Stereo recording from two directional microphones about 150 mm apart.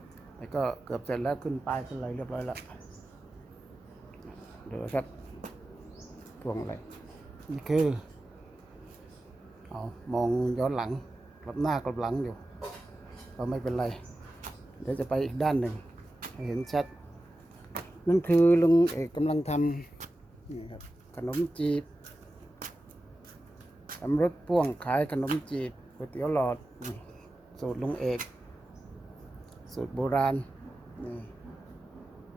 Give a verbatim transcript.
แล้วก็เกือบเสร็จแล้วขึ้นป้ายขึ้นอะไรเรียบร้อยแล้วเดี๋ยวครับพวงอะไรนี่คือเอามองย้อนหลังกลับหน้ากลับหลังอยู่ก็ไม่เป็นไรเดี๋ยวจะไปอีกด้านหนึ่งให้เห็นชัดนั่นคือลุงเอกกำลังทำนี่ครับขนมจีบทำรถพ่วงขายขนมจีบก๋วยเตี๋ยวหลอดสูตรลุงเอกสูตรโบราณนี่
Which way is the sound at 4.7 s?
10° left (ahead or behind).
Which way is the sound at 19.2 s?
45° left (ahead or behind).